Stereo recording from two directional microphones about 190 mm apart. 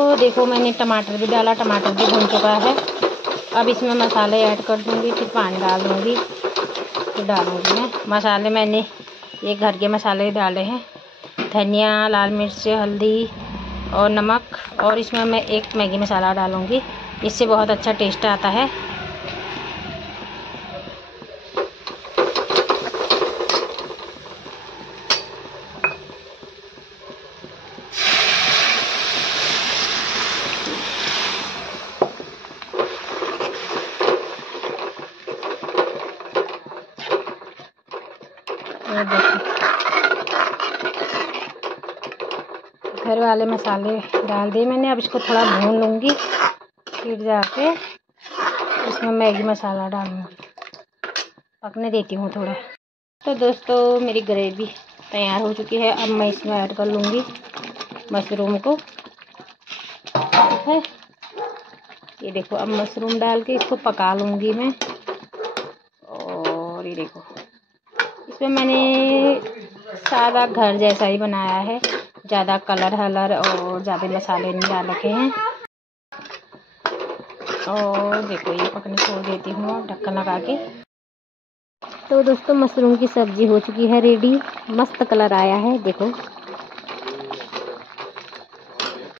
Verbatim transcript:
तो देखो मैंने टमाटर भी डाला, टमाटर भी भुन चुका है। अब इसमें मसाले ऐड कर दूँगी, फिर पानी डाल दूँगी, फिर डालूँगी मैं मसाले। मैंने ये घर के मसाले डाले हैं, धनिया, लाल मिर्च, हल्दी और नमक, और इसमें मैं एक मैगी मसाला डालूँगी, इससे बहुत अच्छा टेस्ट आता है। घर वाले मसाले डाल दिए मैंने। अब इसको थोड़ा भून लूँगी, फिर जाके इसमें मैगी मसाला डालूँगी, पकने देती हूँ थोड़ा। तो दोस्तों मेरी ग्रेवी तैयार हो चुकी है। अब मैं इसमें ऐड कर लूँगी मशरूम को, ठीक है। ये देखो, अब मशरूम डाल के इसको पका लूँगी मैं। और ये देखो, इसमें मैंने सादा घर जैसा ही बनाया है, ज़्यादा कलर हलर और ज़्यादा मसाले नहीं डाल रखे हैं। और देखो ये पकने छोड़ देती हूँ ढक्कन लगा के। तो दोस्तों मशरूम की सब्ज़ी हो चुकी है रेडी, मस्त कलर आया है देखो।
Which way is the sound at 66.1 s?
10° left (ahead or behind).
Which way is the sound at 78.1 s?
10° left (ahead or behind).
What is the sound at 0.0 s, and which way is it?
Speech, 10° left (ahead or behind).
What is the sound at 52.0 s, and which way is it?
Speech, 5° left (ahead or behind).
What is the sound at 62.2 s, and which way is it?
Speech, 10° left (ahead or behind).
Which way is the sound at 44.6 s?
10° left (ahead or behind).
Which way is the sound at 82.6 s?
10° left (ahead or behind).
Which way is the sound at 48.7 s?
10° left (ahead or behind).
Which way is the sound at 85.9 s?
Centre (ahead or behind).